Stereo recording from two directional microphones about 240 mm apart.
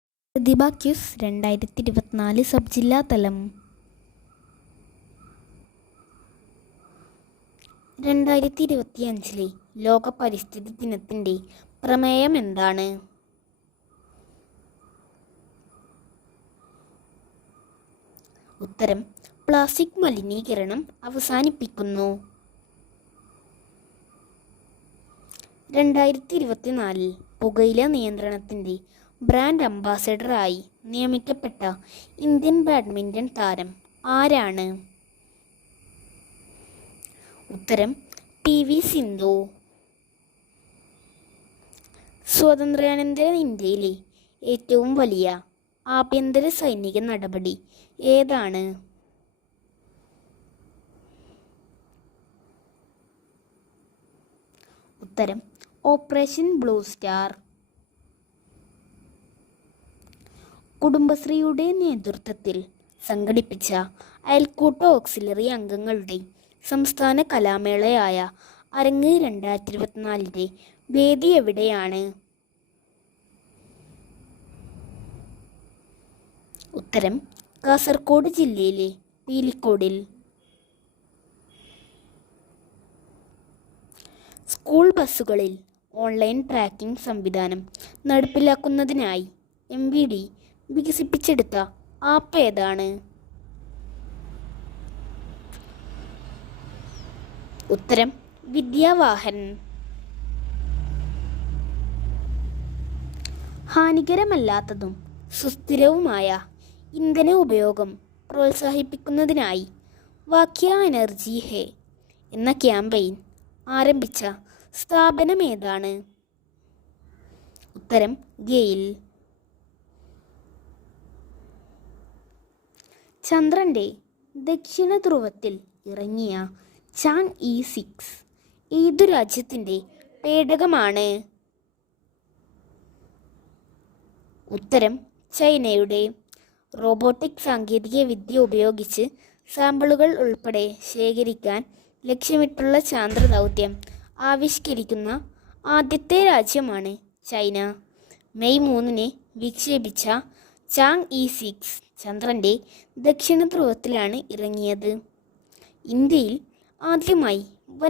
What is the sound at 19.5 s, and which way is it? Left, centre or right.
A woman's voice, left.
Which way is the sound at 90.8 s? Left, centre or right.
Left.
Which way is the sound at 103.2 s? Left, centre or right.
Left.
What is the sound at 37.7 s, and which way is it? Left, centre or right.
A woman's voice, left.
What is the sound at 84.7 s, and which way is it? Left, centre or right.
A woman's voice, left.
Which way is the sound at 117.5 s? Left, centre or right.
Left.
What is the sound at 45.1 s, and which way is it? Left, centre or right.
A woman's voice, left.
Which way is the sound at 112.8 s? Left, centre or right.
Left.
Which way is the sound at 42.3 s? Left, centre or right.
Left.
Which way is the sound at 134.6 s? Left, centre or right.
Left.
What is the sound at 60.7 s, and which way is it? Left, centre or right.
A woman's voice, left.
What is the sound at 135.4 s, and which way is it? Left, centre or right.
A woman's voice, left.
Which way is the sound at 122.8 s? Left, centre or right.
Left.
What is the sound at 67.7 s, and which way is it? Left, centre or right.
A woman's voice, left.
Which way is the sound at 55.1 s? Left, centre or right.
Left.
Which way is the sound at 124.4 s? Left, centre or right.
Left.